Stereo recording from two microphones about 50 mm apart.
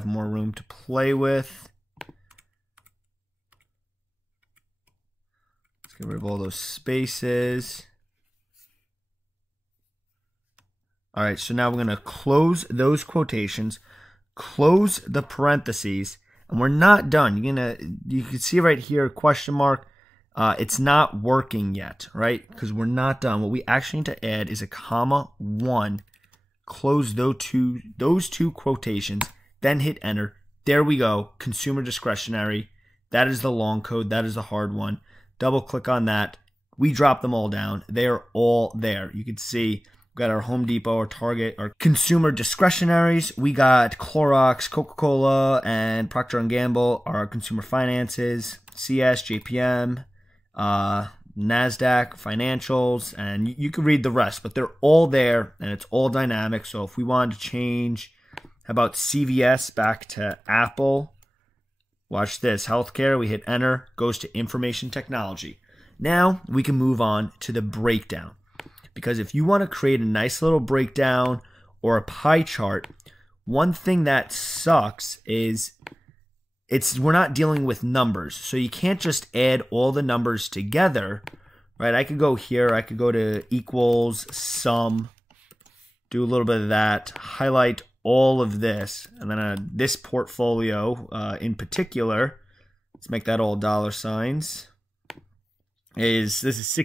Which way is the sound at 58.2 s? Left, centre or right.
Centre.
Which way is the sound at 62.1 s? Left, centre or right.
Centre.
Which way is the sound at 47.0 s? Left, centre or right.
Centre.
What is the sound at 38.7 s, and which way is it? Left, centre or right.
Speech, centre.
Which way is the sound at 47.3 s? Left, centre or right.
Centre.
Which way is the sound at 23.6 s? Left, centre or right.
Centre.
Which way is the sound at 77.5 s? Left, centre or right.
Centre.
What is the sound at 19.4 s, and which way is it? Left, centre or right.
Speech, centre.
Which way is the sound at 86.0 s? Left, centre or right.
Centre.